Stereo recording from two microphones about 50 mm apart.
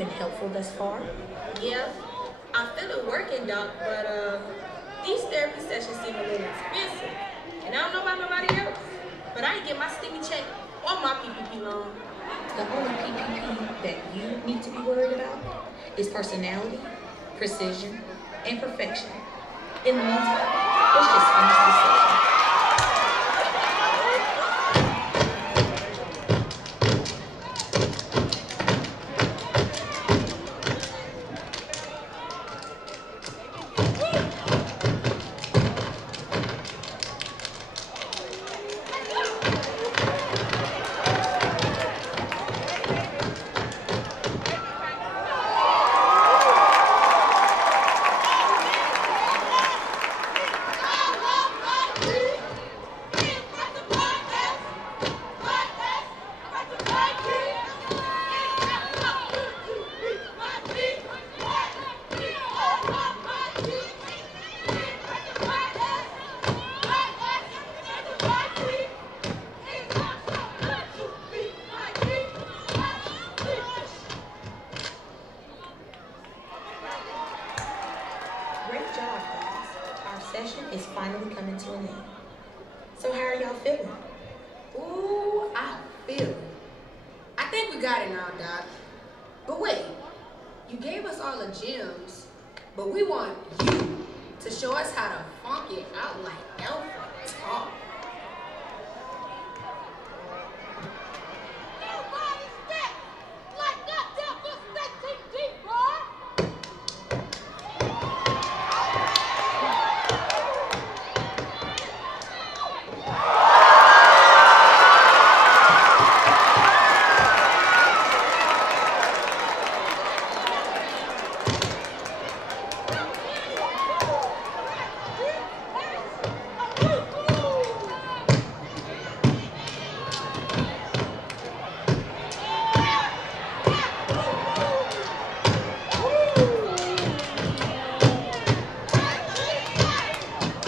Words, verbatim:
Been helpful thus far? Yeah, I feel it working, Doc, but uh, these therapy sessions seem a little expensive. And I don't know about nobody else, but I ain't get my stimmy check or my P P P loan. The only P P P that you need to be worried about is personality, precision, and perfection. In the meantime, let's just finish this session. Is finally coming to an end. So how are y'all feeling? Ooh, I feel it. I think we got it now, Doc. But wait, you gave us all the gems, but we want you to show us how to funk it out like Alpha Talk.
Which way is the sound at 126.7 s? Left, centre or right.
Centre.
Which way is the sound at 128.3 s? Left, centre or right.
Centre.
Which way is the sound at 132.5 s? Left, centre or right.
Centre.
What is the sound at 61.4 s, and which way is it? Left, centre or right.
Battle cry, centre.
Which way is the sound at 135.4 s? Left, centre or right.
Centre.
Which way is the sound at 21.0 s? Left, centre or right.
Centre.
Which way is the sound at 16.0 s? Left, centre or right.
Centre.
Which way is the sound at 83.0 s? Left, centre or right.
Centre.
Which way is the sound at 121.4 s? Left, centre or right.
Centre.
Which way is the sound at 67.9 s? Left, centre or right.
Centre.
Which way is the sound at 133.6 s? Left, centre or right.
Centre.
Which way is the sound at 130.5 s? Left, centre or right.
Centre.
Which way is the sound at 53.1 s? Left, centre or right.
Centre.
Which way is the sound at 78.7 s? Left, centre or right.
Centre.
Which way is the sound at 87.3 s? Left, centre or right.
Centre.